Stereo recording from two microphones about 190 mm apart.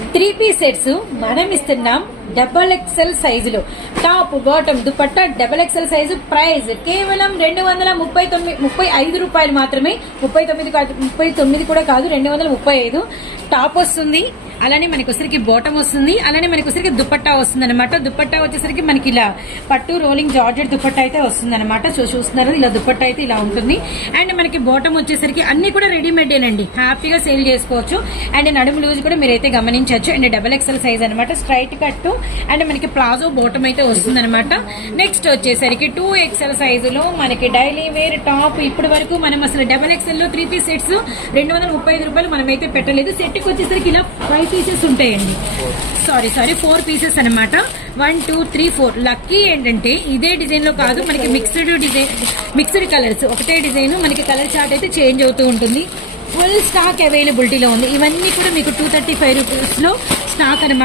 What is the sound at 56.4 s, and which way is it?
Speech, 45° left (ahead or behind).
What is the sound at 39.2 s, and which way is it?
A woman's voice, 50° left (ahead or behind).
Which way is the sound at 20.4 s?
40° left (ahead or behind).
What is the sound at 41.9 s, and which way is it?
Speech, 55° left (ahead or behind).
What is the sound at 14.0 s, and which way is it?
A woman's voice, 60° left (ahead or behind).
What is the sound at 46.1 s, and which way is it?
Speech, 55° left (ahead or behind).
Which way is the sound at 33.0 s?
60° left (ahead or behind).